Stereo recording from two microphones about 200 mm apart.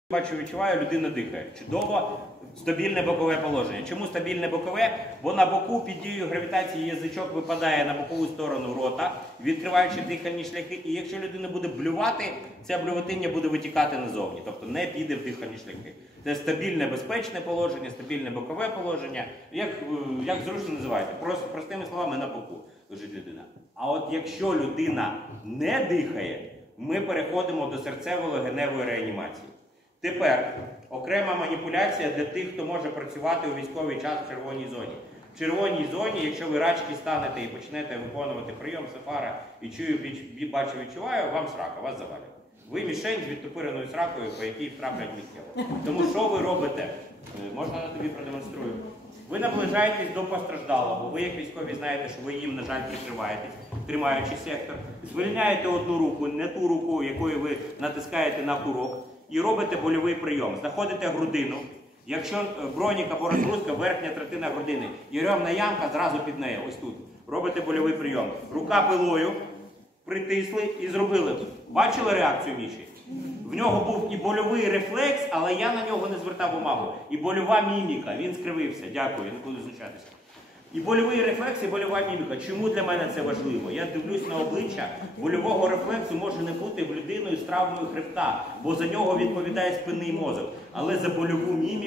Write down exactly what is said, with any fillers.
Бачу, відчуваю, людина дихає. Чудово, стабільне бокове положення. Чому стабільне бокове? Бо на боку під дією гравітації язичок випадає на бокову сторону рота, відкриваючи дихальні шляхи. І якщо людина буде блювати, це блюватиння буде витікати назовні, тобто не піде в дихальні шляхи. Це стабільне безпечне положення, стабільне бокове положення. Як, як зручно називаєте? Просто простими словами, на боку лежить людина. А от якщо людина не дихає, ми переходимо до серцево-легеневої реанімації. Тепер окрема маніпуляція для тих, хто може працювати у військовий час в червоній зоні. В червоній зоні, якщо ви рачки станете і почнете виконувати прийом Сафара і чую, бачу, відчуваю, вам срака, вас завалять. Ви мішень з відтопиреною сракою, по якій втраплять миттєво. Тому що ви робите? Можна я тобі продемонструю? Ви наближаєтесь до постраждалого. Ви, як військові, знаєте, що ви їм, на жаль, прикриваєтесь, тримаючи сектор. Звільняєте одну руку, не ту руку, якою ви натискаєте на курок. І робите больовий прийом. Знаходите грудину. Якщо бронік або розгрузка, верхня третина грудини. Єрьомна ямка зразу під нею, ось тут. Робите больовий прийом. Рука пилою, притисли і зробили. Бачили реакцію Міші? В нього був і больовий рефлекс, але я на нього не звертав увагу. І больова міміка. Він скривився. Дякую, не буду знущатися. І больовий рефлекс, і больова міміка. Чому для мене це важливо? Я дивлюсь на обличчя, больового рефлексу може не бути в людиною з травмою хребта, бо за нього відповідає спинний мозок. Але за больову міміку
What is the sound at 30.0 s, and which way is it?
A man's voice, centre (ahead or behind).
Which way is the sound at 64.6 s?
Centre (ahead or behind).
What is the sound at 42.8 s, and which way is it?
A man's voice, centre (ahead or behind).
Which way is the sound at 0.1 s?
5° left (ahead or behind).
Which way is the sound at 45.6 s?
60° left (ahead or behind).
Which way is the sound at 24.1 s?
Centre (ahead or behind).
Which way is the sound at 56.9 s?
Centre (ahead or behind).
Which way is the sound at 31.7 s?
Centre (ahead or behind).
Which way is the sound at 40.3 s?
Centre (ahead or behind).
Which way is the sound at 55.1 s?
5° right (ahead or behind).